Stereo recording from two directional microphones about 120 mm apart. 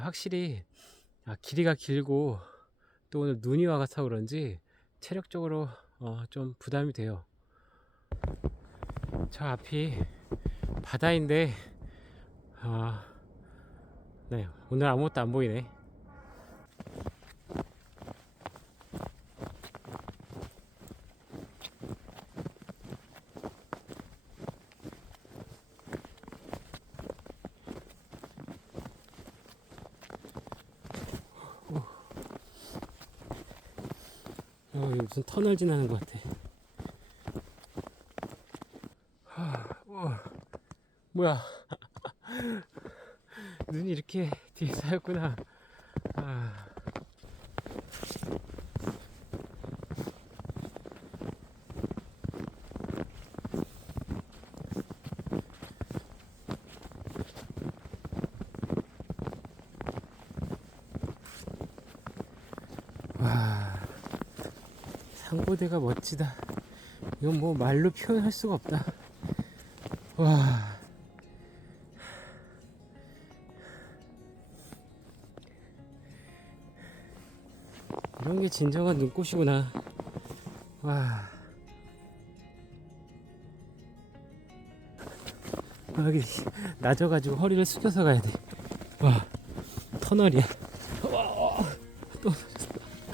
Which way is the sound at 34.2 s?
5° right (ahead or behind).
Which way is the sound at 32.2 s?
10° right (ahead or behind).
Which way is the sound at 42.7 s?
Centre (ahead or behind).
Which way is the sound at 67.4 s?
25° right (ahead or behind).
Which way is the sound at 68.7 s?
30° right (ahead or behind).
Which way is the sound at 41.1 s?
40° left (ahead or behind).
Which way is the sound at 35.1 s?
45° right (ahead or behind).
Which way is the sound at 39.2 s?
10° left (ahead or behind).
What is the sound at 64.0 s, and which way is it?
Walk, 5° right (ahead or behind).